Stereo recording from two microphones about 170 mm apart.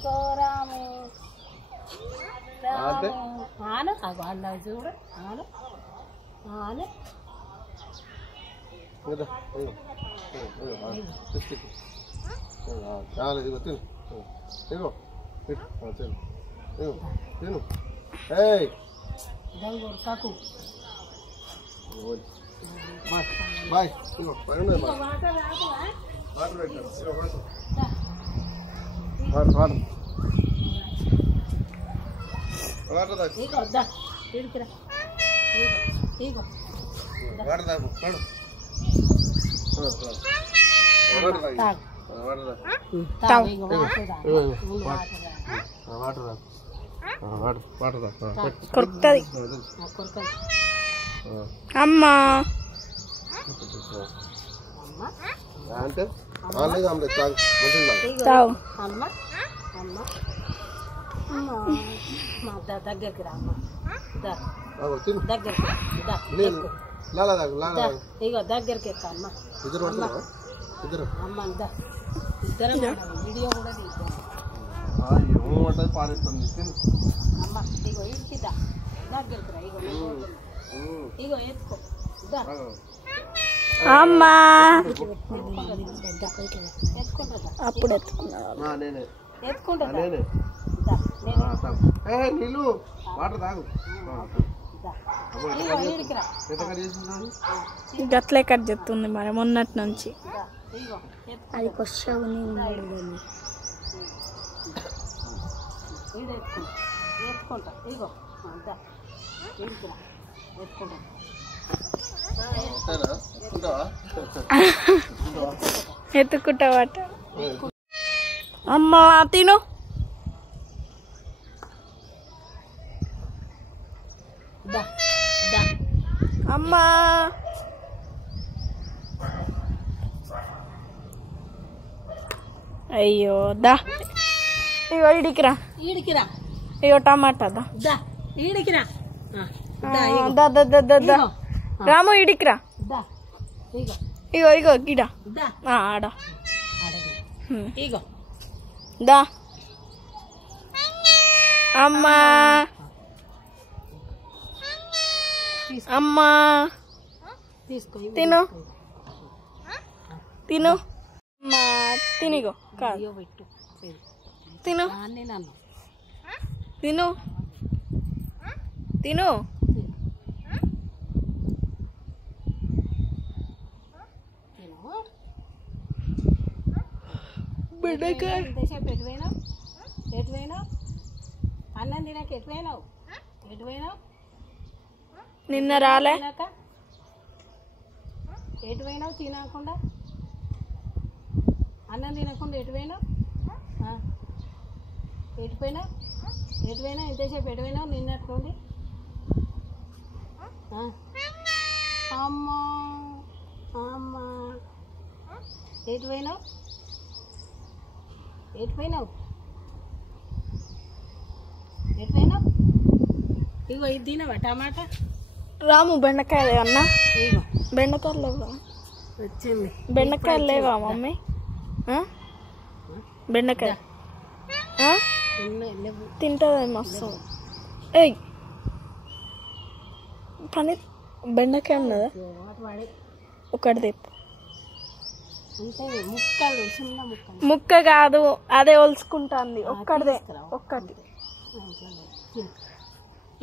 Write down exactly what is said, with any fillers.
రాము రాము ఆను అలా చూడు ఆను ఆను చాలా ఇదిగో తిను ఇదిగో తిను తిను తిను ఏయ్ గంగూరు కాకు బాయ్ బాయ్ ఇదిగో పైన వాటర్ రాదువా వాటర్ పెట్టు ఇదిగో వాటర్ వాటర్ వాటర్ వాటర్ దా ఇదిగో దా ఇడికిరా ఇదిగో వాటర్ దా పడు వాటర్ దా వాటర్ దా తాగు ఇదిగో వాటర్ దా వాటర్ దా వాటర్ వాటర్ దా కొర్తది కొర్తది అమ్మా అమ్మా అంటే ఆలేగా అమ్మ తాగు మంచిగా తాగు అమ్మ అమ్మ అమ్మ మా దగ్గరికి రా అమ్మ దా ఆగో తిను దగ్గరికి దా లాలా దా లాలా ఇగో దగ్గరికి ఎక్క అమ్మ ఇద్దరు వస్తారా ఇద్దరు అమ్మ దా ఇద్దరు వీడియో కూడా తీద్దాం ఆ ఏమో అంటే పారేస్తుంది తిను అమ్మ ఇగో ఇంటి దా దగ్గరికి రా ఇగో ఇగో ఎత్తుకో దా అమ్మ అప్పుడు ఎత్తుకున్నా నేనే ఎత్తుకుంటా నేనే ఏ నీళ్ళు వాటర్ తాగు గట్లే కట్ చేస్తుంది మరి మొన్నటి నుంచి అది కొచ్చని ఉన్నాడు ఎత్తుకుంటా ఇగో ఎత్తుకుంటా ఎత్తుకుంటావట అమ్మా తిను అమ్మా అయ్యో దా ఇగో ఇడికిరా ఇడికిరా ఇగో టమాటా దా దా ఇడికిరా దా దా దా దా రాము ఇడికిరా ఇగో ఇగో గిడ ఆడ ఇగో దా అమ్మా అమ్మా తిను తిను అమ్మా తినిగో తిను తిను తిను ఎటువైనావు ఎటువైనావు అన్నం తినాక ఎటువైనావు ఎటువైనావు నిన్న రాలే ఎటువైనావు తినకుండా అన్నం తినకుండా ఎటువైనావు ఎటుపోయినావు ఎటువైనా ఎంతసేపు ఎటువైనావు నిన్నట్లుండి అమ్మా అమ్మా ఎటువైనావు ఎటుపోయినావు ఎటుపోయినావు ఇగో ఇది తినవా టమాటా రాము బెండకాయలు అన్నా ఇగో బెండకాయలు లేవా వచ్చింది బెండకాయలు లేవా మమ్మీ బెండకాయ తింటుంది మస్తు ఏయ్ పని బెండకాయ ఉన్నదా ఒకటి తెప్పు ముక్క కాదు అదే ఒలుసుకుంటుంది ఒక్కటిదే ఒక్కటి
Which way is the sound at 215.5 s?
45° left (ahead or behind).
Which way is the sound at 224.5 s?
5° left (ahead or behind).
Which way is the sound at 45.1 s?
15° left (ahead or behind).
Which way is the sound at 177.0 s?
5° right (ahead or behind).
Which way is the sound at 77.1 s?
10° left (ahead or behind).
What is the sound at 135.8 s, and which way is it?
A woman's voice, 30° left (ahead or behind).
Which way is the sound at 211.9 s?
15° left (ahead or behind).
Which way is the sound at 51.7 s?
5° left (ahead or behind).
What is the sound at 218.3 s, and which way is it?
Chirp, 10° left (ahead or behind).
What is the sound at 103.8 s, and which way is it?
Chirp, 15° left (ahead or behind).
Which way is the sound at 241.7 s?
35° left (ahead or behind).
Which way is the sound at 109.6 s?
15° right (ahead or behind).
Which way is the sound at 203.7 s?
15° left (ahead or behind).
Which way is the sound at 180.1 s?
10° left (ahead or behind).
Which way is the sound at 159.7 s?
5° right (ahead or behind).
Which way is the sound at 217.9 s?
25° left (ahead or behind).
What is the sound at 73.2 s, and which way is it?
Speech, 20° left (ahead or behind).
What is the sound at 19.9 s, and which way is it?
Speech, 10° right (ahead or behind).